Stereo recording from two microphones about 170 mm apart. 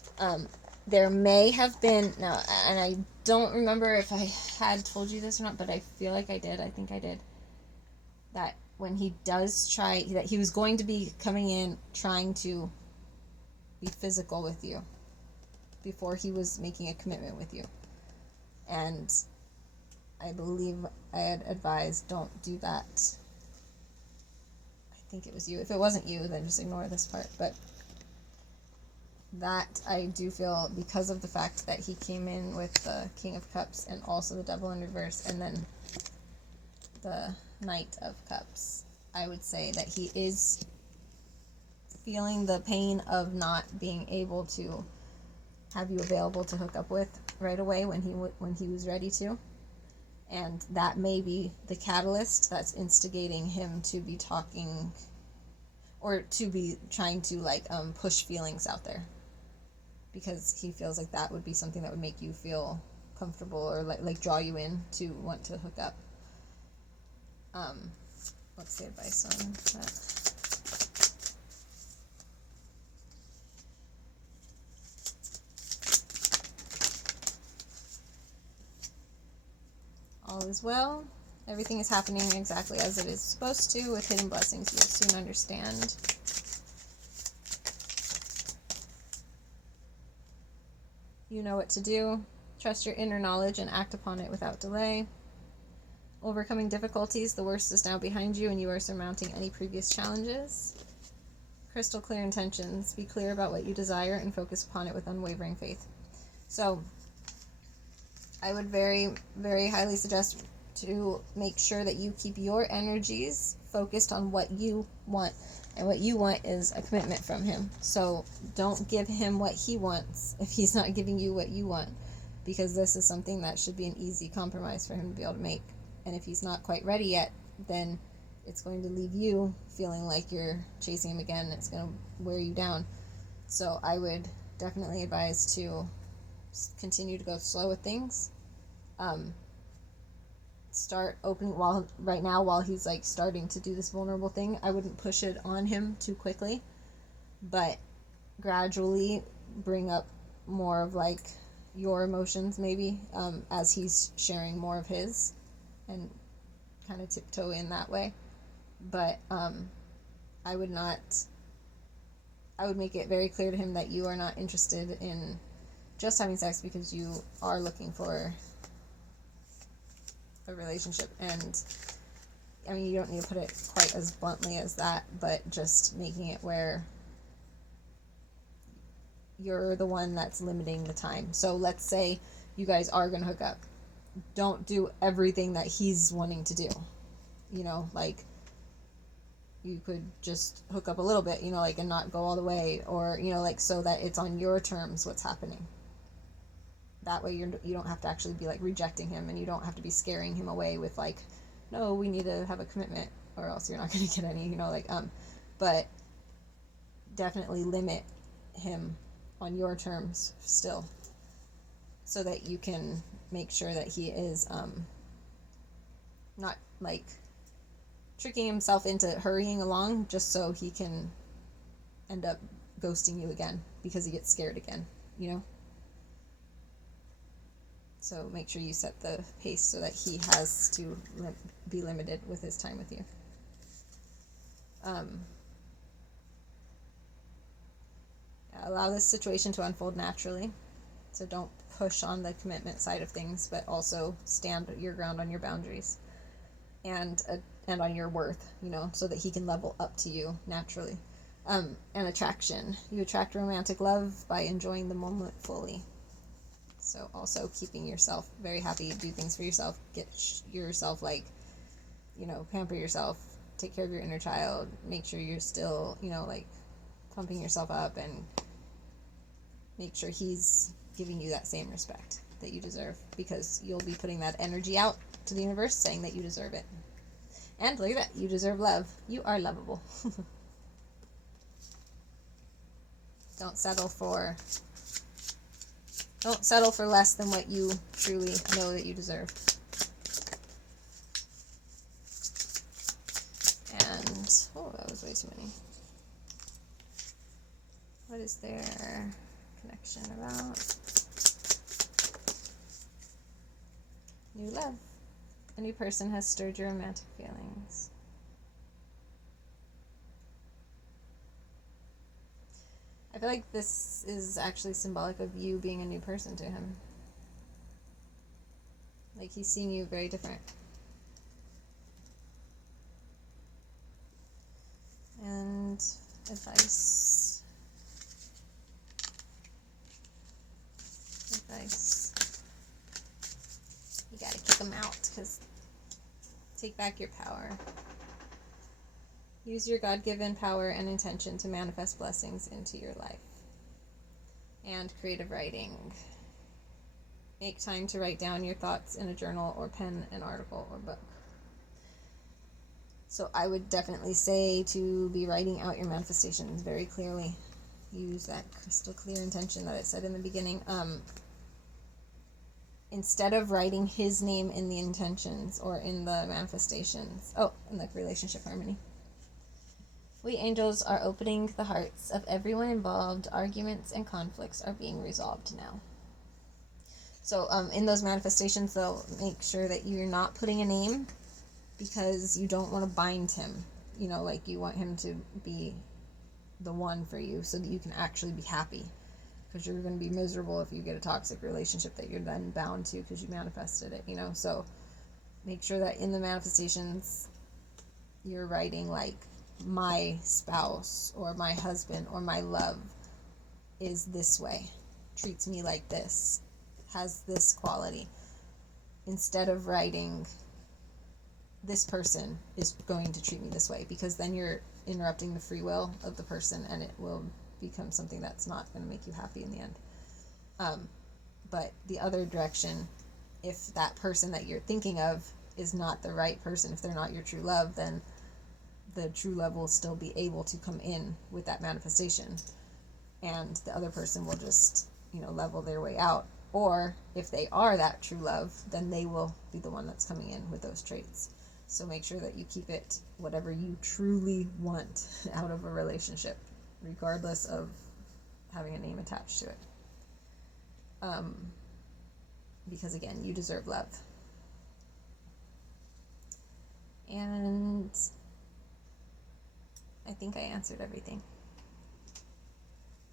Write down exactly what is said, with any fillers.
Um, there may have been, now, and I don't remember if I had told you this or not, but I feel like I did, I think I did, that when he does try, that he was going to be coming in trying to be physical with you before he was making a commitment with you. And I believe I had advised, don't do that. I think it was you. If it wasn't you, then just ignore this part. But that I do feel, because of the fact that he came in with the King of Cups and also the Devil in reverse and then the Knight of Cups, I would say that he is feeling the pain of not being able to have you available to hook up with right away when he w- when he was ready to. And that may be the catalyst that's instigating him to be talking or to be trying to like um, push feelings out there, because he feels like that would be something that would make you feel comfortable or like like draw you in to want to hook up. Um, what's the advice on that? All is well. Everything is happening exactly as it is supposed to. With hidden blessings, you'll soon understand. You know what to do. Trust your inner knowledge and act upon it without delay. Overcoming difficulties, the worst is now behind you and you are surmounting any previous challenges. Crystal clear intentions. Be clear about what you desire and focus upon it with unwavering faith. So, I would very, very highly suggest to make sure that you keep your energies focused on what you want. And what you want is a commitment from him. So don't give him what he wants if he's not giving you what you want. Because this is something that should be an easy compromise for him to be able to make. And if he's not quite ready yet, then it's going to leave you feeling like you're chasing him again. And it's going to wear you down. So I would definitely advise to continue to go slow with things. Um, start opening while right now while he's like starting to do this vulnerable thing. I wouldn't push it on him too quickly, but gradually bring up more of like your emotions maybe um, as he's sharing more of his, and kind of tiptoe in that way. But um, I would not. I would make it very clear to him that you are not interested in just having sex, because you are looking for a relationship. And I mean, you don't need to put it quite as bluntly as that, but just making it where you're the one that's limiting the time. So let's say you guys are going to hook up. Don't do everything that he's wanting to do. You know, like, you could just hook up a little bit, you know, like, and not go all the way, or, you know, like, so that it's on your terms what's happening. That way you're, you don't have to actually be, like, rejecting him, and you don't have to be scaring him away with, like, no, we need to have a commitment, or else you're not going to get any, you know, like, um, but definitely limit him on your terms still, so that you can make sure that he is, um, not, like, tricking himself into hurrying along just so he can end up ghosting you again because he gets scared again, you know? So make sure you set the pace so that he has to lim- be limited with his time with you. Um, Allow this situation to unfold naturally. So don't push on the commitment side of things, but also stand your ground on your boundaries and uh, and on your worth, you know, so that he can level up to you naturally. Um, and attraction. You attract romantic love by enjoying the moment fully. So also keeping yourself very happy, do things for yourself, get yourself like, you know, pamper yourself, take care of your inner child, make sure you're still, you know, like pumping yourself up, and make sure he's giving you that same respect that you deserve, because you'll be putting that energy out to the universe saying that you deserve it. And look at that, you deserve love. You are lovable. Don't settle for don't settle for less than what you truly know that you deserve. And oh, that was way too many. What is their connection about? New love. A new person has stirred your romantic feelings. I feel like this is actually symbolic of you being a new person to him. Like he's seeing you very different. And advice. Advice. You gotta kick them out, because take back your power. Use your God-given power and intention to manifest blessings into your life. And creative writing. Make time to write down your thoughts in a journal or pen an article or book. So I would definitely say to be writing out your manifestations very clearly. Use that crystal clear intention that I said in the beginning. Um, instead of writing his name in the intentions or in the manifestations. Oh, in the relationship harmony. We angels are opening the hearts of everyone involved. Arguments and conflicts are being resolved now. So um, in those manifestations, though, make sure that you're not putting a name, because you don't want to bind him. You know, like you want him to be the one for you so that you can actually be happy. Because you're going to be miserable if you get a toxic relationship that you're then bound to because you manifested it, you know. So make sure that in the manifestations, you're writing like, my spouse or my husband or my love is this way, treats me like this, has this quality, instead of writing this person is going to treat me this way, because then you're interrupting the free will of the person and it will become something that's not going to make you happy in the end. Um, but the other direction, if that person that you're thinking of is not the right person, if they're not your true love, then the true love will still be able to come in with that manifestation, and the other person will just, you know, level their way out. Or if they are that true love, then they will be the one that's coming in with those traits. So make sure that you keep it whatever you truly want out of a relationship, regardless of having a name attached to it. Um, because again, you deserve love. And I think I answered everything.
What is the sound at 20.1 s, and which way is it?
Speech, 15° left (ahead or behind).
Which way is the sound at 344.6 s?
15° left (ahead or behind).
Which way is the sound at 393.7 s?
15° left (ahead or behind).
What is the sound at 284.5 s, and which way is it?
Shuffling cards, centre (ahead or behind).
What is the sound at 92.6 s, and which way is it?
Speech, 15° left (ahead or behind).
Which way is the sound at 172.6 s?
15° left (ahead or behind).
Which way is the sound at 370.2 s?
25° left (ahead or behind).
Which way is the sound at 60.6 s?
15° left (ahead or behind).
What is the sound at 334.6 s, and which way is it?
A woman's voice, 15° left (ahead or behind).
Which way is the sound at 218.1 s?
15° left (ahead or behind).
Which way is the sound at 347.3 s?
15° left (ahead or behind).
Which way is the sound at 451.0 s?
15° left (ahead or behind).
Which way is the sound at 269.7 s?
15° left (ahead or behind).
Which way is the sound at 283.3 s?
15° left (ahead or behind).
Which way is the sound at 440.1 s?
20° left (ahead or behind).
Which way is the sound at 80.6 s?
15° left (ahead or behind).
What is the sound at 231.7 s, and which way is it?
A woman's voice, 15° left (ahead or behind).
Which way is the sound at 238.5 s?
15° left (ahead or behind).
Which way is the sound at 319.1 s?
15° left (ahead or behind).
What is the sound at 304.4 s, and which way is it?
A woman's voice, 15° left (ahead or behind).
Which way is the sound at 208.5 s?
20° left (ahead or behind).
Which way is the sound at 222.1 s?
15° left (ahead or behind).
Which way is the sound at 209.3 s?
15° left (ahead or behind).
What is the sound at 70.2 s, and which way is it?
Shuffling cards, 5° right (ahead or behind).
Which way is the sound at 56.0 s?
20° left (ahead or behind).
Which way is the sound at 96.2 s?
15° left (ahead or behind).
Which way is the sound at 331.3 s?
10° left (ahead or behind).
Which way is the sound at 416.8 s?
20° left (ahead or behind).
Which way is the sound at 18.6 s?
15° left (ahead or behind).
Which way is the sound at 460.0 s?
15° left (ahead or behind).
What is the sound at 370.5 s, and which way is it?
A woman's voice, 25° left (ahead or behind).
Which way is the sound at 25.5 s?
20° left (ahead or behind).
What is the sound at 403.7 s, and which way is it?
A woman's voice, 15° left (ahead or behind).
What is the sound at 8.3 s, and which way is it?
Speech, 20° left (ahead or behind).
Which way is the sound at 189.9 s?
15° left (ahead or behind).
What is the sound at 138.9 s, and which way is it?
Speech, 15° left (ahead or behind).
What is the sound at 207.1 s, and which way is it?
A woman's voice, 15° left (ahead or behind).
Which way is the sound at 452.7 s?
15° left (ahead or behind).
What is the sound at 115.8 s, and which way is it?
A woman's voice, 20° left (ahead or behind).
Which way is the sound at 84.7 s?
10° right (ahead or behind).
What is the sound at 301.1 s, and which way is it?
Shuffling cards, 5° right (ahead or behind).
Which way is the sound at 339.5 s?
15° left (ahead or behind).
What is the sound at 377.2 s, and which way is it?
A woman's voice, 20° left (ahead or behind).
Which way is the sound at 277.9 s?
20° left (ahead or behind).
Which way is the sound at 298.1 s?
15° left (ahead or behind).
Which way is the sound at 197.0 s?
15° left (ahead or behind).